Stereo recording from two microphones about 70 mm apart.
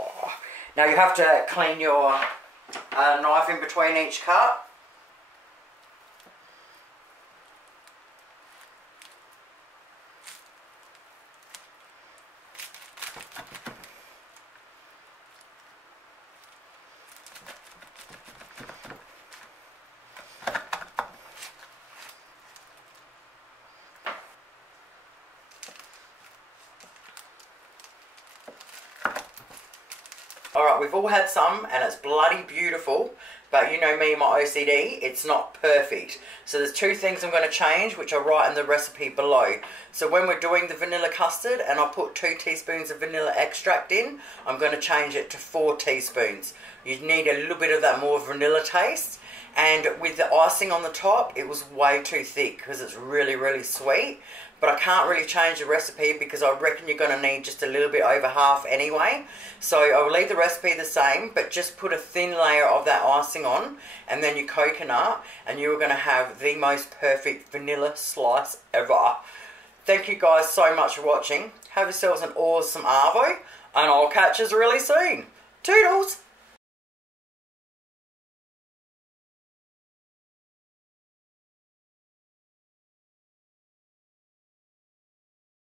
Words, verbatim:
Now you have to clean your uh, knife in between each cut. Alright, we've all had some and it's bloody beautiful, but you know me and my O C D, it's not perfect. So there's two things I'm going to change, which are right in the recipe below. So when we're doing the vanilla custard and I put two teaspoons of vanilla extract in, I'm going to change it to four teaspoons. You need a little bit of that more vanilla taste. And with the icing on the top, it was way too thick because it's really, really sweet. But I can't really change the recipe because I reckon you're going to need just a little bit over half anyway. So I will leave the recipe the same, but just put a thin layer of that icing on and then your coconut, and you're going to have the most perfect vanilla slice ever. Thank you guys so much for watching. Have yourselves an awesome arvo, and I'll catch you really soon. Toodles!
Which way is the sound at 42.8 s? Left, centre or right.
Centre.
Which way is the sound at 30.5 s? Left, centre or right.
Centre.